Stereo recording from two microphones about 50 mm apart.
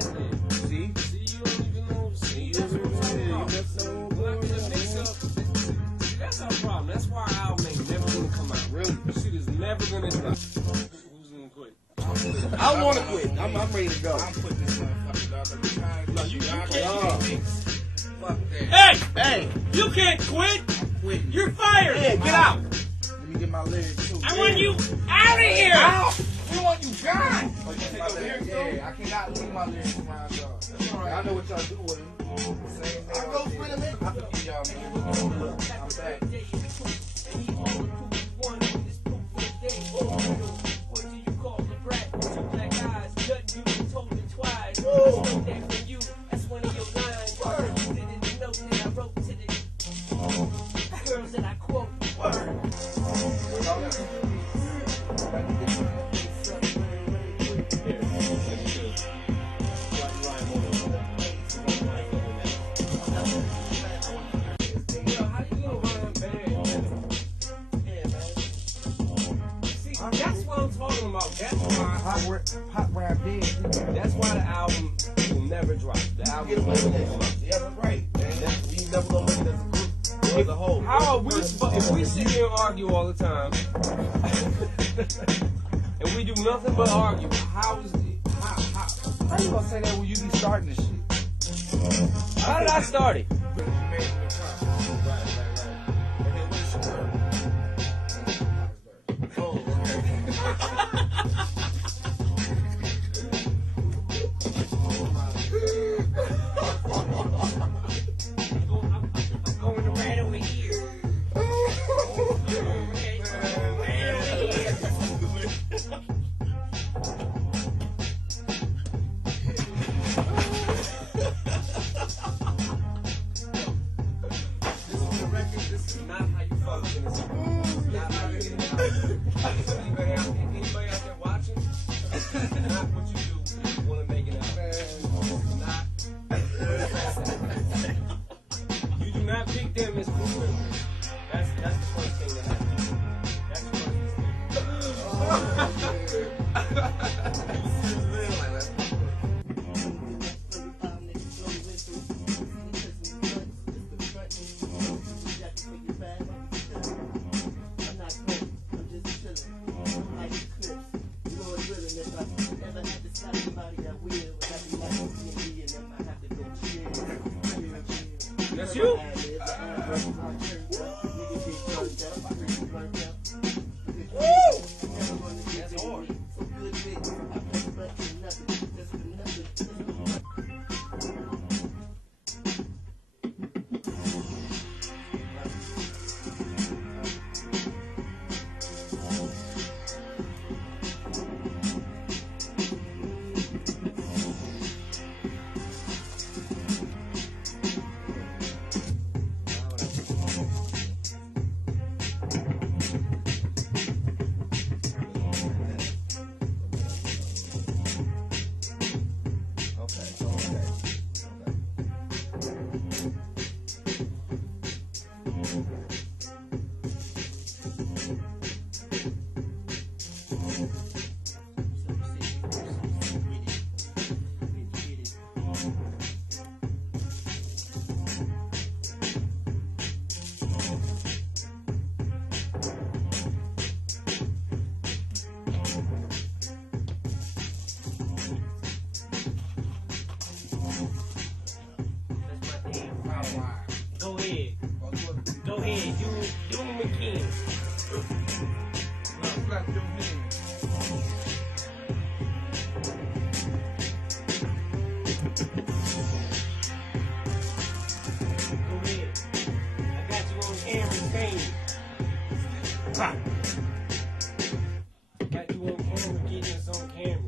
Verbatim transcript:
See? See, you don't even know. See, that's what I'm talking about. Like the mix up. See, that's our problem. That's why our album ain't never gonna come out. Really? Shit is never gonna drop. Who's gonna quit? I wanna quit. I'm, I'm ready to go. I'm putting this motherfucker out. No, you, you can't quit. Fuck that. Hey! Hey! You can't quit! I'm quitting. You're fired! Hey, get out! Let me get my lyrics too. I want you out of here! Out! We want you gone! Oh, you take my lyrics, yeah, I cannot leave my lyrics around y'all. That's alright. I know what y'all do with them. Same thing. I go split them in. I forgive y'all, man. I'm back. That's what I'm talking about. That's why Hot Rap Dead. That's why the album will never drop. The album will never drop. Yeah, that's right. That's, we never gonna make it as a group or as a whole. How are we? If we sit here and argue all the time, and we do nothing but argue, how is it? How? How? How you gonna say that when you be starting this shit? How did I start it? Them as crew members. That's that's the first thing that happens. That's the first That's you? Go ahead. Go ahead. Do, do them again. Now, clap your hands. Go ahead. I got you on camera, thing. Ha. Got you on camera, getting us on camera.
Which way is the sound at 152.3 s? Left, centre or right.
Centre.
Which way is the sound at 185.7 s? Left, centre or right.
Centre.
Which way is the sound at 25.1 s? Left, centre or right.
Centre.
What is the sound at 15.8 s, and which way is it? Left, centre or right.
Music, centre.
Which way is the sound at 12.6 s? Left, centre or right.
Centre.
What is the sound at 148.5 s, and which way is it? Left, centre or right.
Music, centre.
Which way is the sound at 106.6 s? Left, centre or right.
Centre.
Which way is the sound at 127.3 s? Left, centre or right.
Centre.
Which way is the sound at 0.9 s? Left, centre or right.
Left.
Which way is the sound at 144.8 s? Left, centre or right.
Centre.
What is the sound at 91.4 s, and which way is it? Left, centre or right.
Speech, centre.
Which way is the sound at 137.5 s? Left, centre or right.
Centre.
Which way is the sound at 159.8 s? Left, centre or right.
Centre.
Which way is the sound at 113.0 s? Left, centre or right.
Centre.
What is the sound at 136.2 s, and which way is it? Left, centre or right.
Music, centre.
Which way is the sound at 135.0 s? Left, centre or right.
Centre.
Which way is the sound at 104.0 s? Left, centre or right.
Centre.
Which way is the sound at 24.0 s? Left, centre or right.
Left.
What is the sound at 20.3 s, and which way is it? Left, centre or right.
Music, centre.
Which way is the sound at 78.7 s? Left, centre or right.
Centre.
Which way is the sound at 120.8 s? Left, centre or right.
Centre.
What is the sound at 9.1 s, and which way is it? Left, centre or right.
Music, centre.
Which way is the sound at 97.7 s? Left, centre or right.
Centre.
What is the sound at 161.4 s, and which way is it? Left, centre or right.
Music, centre.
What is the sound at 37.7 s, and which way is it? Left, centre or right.
Music, centre.